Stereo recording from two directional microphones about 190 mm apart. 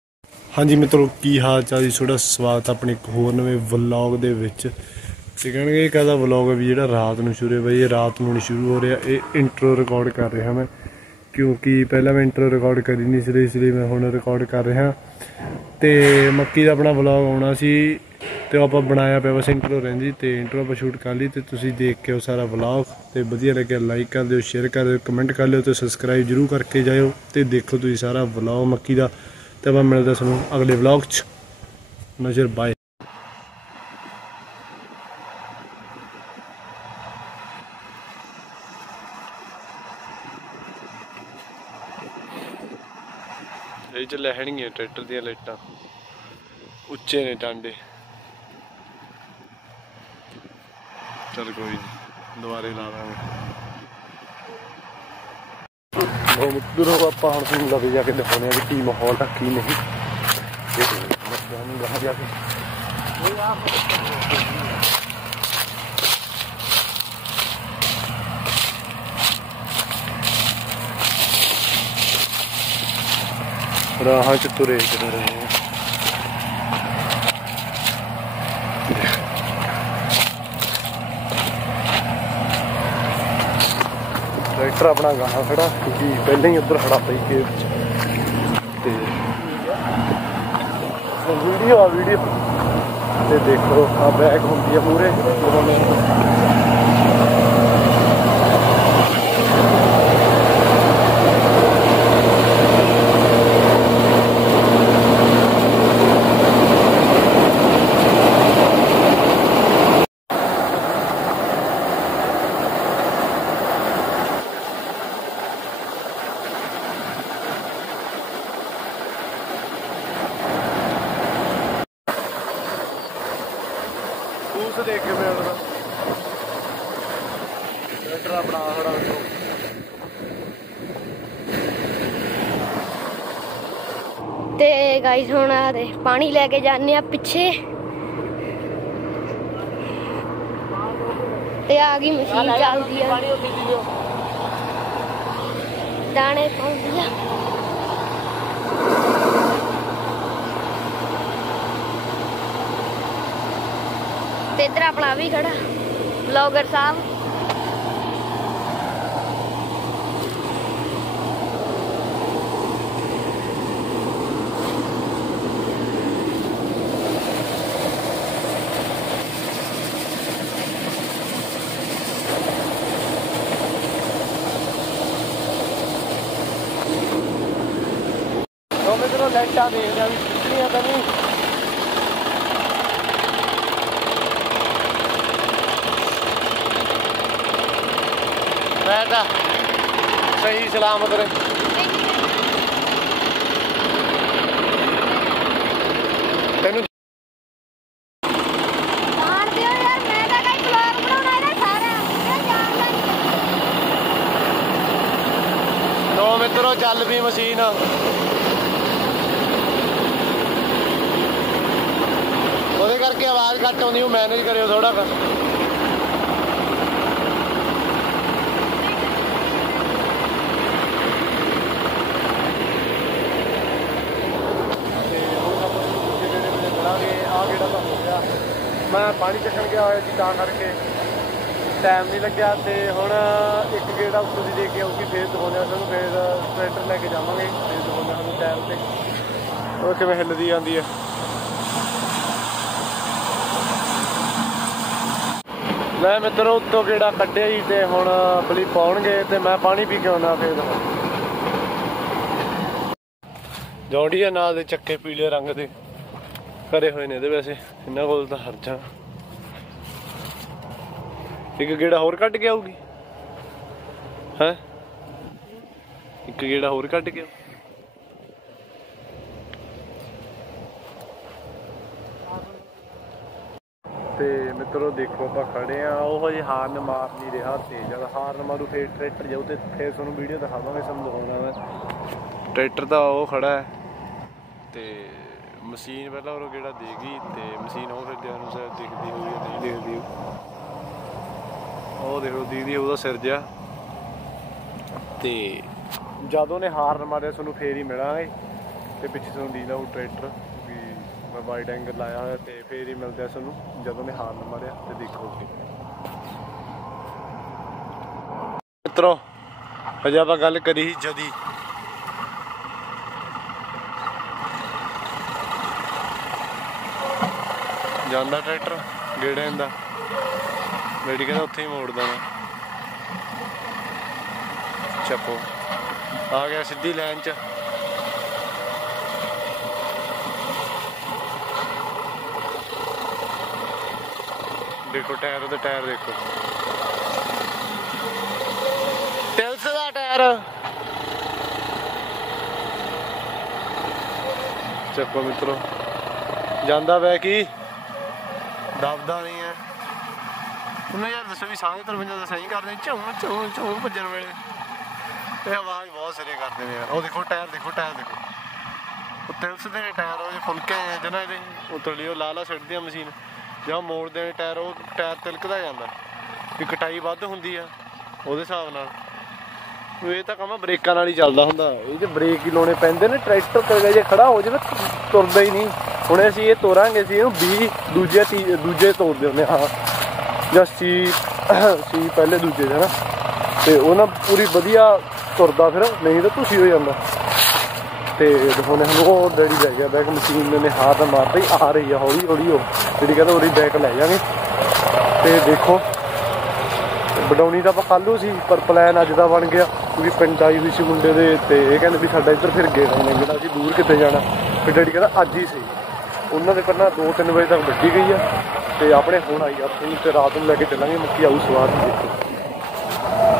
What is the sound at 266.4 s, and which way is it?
Speech, centre (ahead or behind).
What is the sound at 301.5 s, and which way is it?
Speech, centre (ahead or behind).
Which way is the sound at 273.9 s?
50° right (ahead or behind).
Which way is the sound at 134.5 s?
15° right (ahead or behind).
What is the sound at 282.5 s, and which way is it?
Speech, centre (ahead or behind).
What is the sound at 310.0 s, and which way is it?
Speech, centre (ahead or behind).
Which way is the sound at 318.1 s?
Centre (ahead or behind).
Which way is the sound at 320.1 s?
10° left (ahead or behind).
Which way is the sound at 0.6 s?
5° right (ahead or behind).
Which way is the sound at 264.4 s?
5° left (ahead or behind).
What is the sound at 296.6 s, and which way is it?
Speech, 15° left (ahead or behind).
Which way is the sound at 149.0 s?
5° right (ahead or behind).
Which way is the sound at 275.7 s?
5° left (ahead or behind).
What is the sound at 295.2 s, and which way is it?
Speech, 35° left (ahead or behind).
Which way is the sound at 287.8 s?
5° left (ahead or behind).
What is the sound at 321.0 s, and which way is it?
Speech, centre (ahead or behind).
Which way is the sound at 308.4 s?
Centre (ahead or behind).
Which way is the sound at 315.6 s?
10° left (ahead or behind).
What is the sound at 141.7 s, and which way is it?
A woman's voice, 15° right (ahead or behind).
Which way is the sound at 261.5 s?
5° left (ahead or behind).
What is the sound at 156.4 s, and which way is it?
Speech, 5° left (ahead or behind).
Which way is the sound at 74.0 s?
10° left (ahead or behind).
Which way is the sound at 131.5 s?
55° right (ahead or behind).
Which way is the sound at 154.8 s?
5° left (ahead or behind).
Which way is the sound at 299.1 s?
5° left (ahead or behind).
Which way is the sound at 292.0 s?
5° left (ahead or behind).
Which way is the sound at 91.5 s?
15° left (ahead or behind).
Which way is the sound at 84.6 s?
15° left (ahead or behind).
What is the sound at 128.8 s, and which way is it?
Vehicle, 60° right (ahead or behind).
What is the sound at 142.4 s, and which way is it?
Speech, centre (ahead or behind).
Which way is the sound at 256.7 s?
10° left (ahead or behind).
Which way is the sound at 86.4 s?
10° left (ahead or behind).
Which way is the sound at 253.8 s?
Centre (ahead or behind).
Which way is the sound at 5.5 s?
Centre (ahead or behind).